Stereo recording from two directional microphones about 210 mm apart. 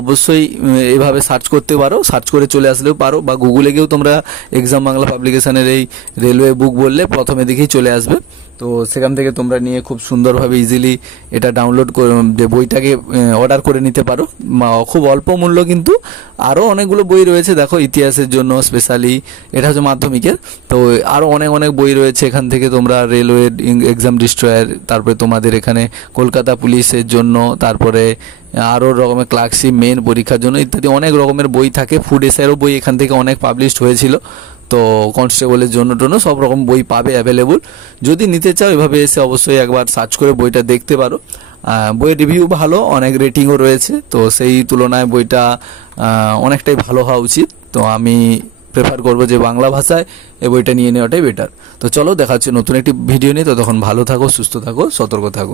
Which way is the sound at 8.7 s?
10° right (ahead or behind).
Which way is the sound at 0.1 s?
50° right (ahead or behind).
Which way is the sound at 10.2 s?
40° right (ahead or behind).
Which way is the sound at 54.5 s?
25° right (ahead or behind).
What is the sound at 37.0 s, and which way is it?
Speech, 45° right (ahead or behind).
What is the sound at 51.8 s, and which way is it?
Speech, 35° right (ahead or behind).